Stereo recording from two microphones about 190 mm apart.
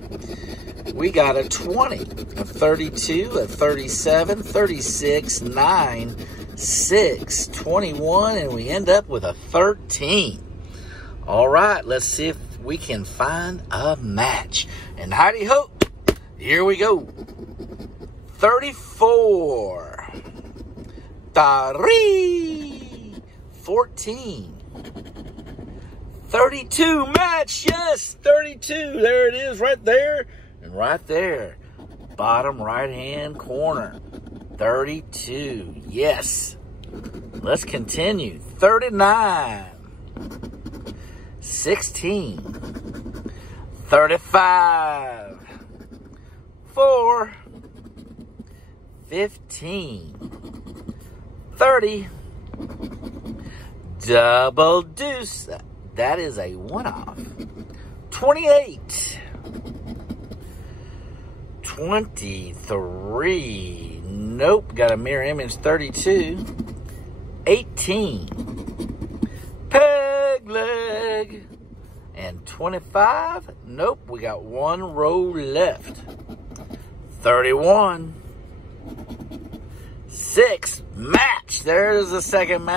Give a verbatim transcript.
We got a twenty, a thirty-two, a thirty-seven, thirty-six, nine, six, twenty-one, and we end up with a thirteen. All right, let's see if we can find a match. And howdy ho, here we go. thirty-four, three, fourteen, thirty-two, match, yes, thirty-two, there it is right there, and right there, bottom right-hand corner, thirty-two, yes. Let's continue, thirty-nine, sixteen, thirty-five, four, fifteen, thirty, double deuce, that is a one-off, twenty-eight, twenty-three, nope, got a mirror image, thirty-two, eighteen, peg leg, and twenty-five, nope, we got one row left, thirty-one, six, match, there's the second match.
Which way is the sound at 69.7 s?
5° left (ahead or behind).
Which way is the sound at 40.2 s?
15° left (ahead or behind).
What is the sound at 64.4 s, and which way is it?
Speech, 10° left (ahead or behind).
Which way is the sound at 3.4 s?
Centre (ahead or behind).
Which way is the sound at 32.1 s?
5° left (ahead or behind).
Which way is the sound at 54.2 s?
10° left (ahead or behind).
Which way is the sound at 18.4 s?
Centre (ahead or behind).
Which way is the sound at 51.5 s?
5° left (ahead or behind).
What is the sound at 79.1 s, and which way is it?
Vehicle, 20° left (ahead or behind).